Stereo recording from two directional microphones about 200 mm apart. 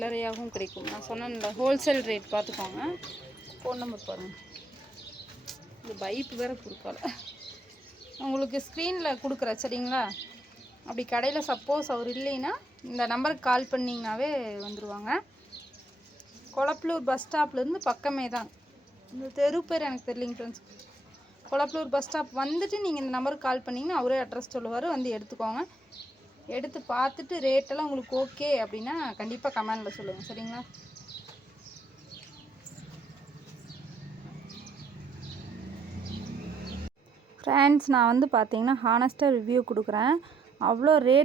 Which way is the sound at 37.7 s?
15° right (ahead or behind).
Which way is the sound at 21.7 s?
5° left (ahead or behind).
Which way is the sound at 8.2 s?
Centre (ahead or behind).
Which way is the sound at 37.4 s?
25° right (ahead or behind).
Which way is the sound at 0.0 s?
10° left (ahead or behind).